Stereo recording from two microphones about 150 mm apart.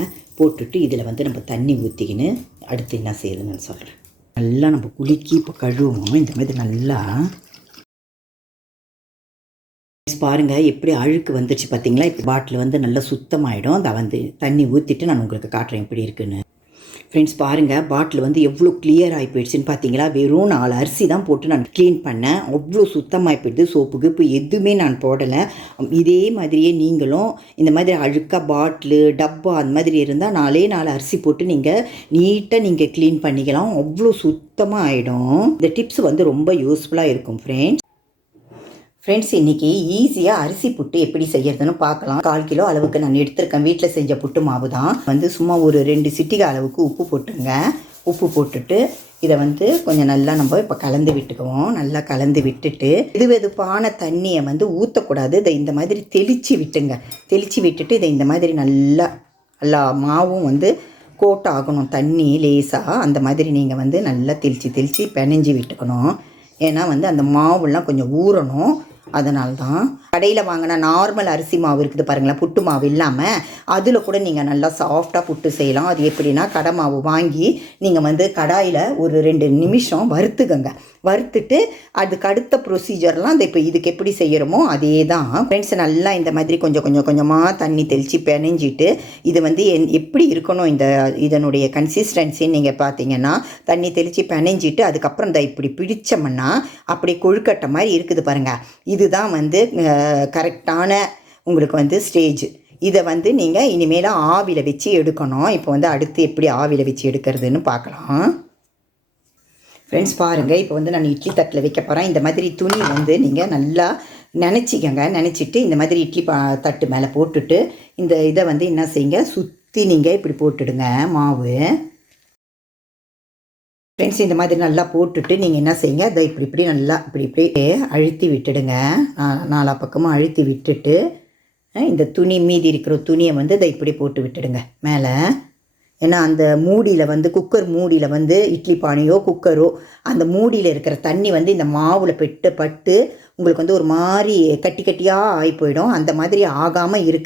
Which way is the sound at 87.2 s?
20° right (ahead or behind).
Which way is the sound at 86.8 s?
Centre (ahead or behind).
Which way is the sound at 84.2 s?
25° right (ahead or behind).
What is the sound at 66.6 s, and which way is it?
Speech, 25° right (ahead or behind).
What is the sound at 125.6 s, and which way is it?
Speech, 25° right (ahead or behind).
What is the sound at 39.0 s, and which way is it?
Speech, 30° right (ahead or behind).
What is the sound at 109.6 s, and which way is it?
Speech, 25° right (ahead or behind).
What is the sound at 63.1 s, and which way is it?
Speech, 25° right (ahead or behind).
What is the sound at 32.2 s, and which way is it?
Speech, 45° right (ahead or behind).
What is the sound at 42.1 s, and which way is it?
Speech, 30° right (ahead or behind).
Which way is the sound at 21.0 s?
35° right (ahead or behind).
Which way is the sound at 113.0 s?
25° right (ahead or behind).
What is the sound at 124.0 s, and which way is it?
Speech, 25° right (ahead or behind).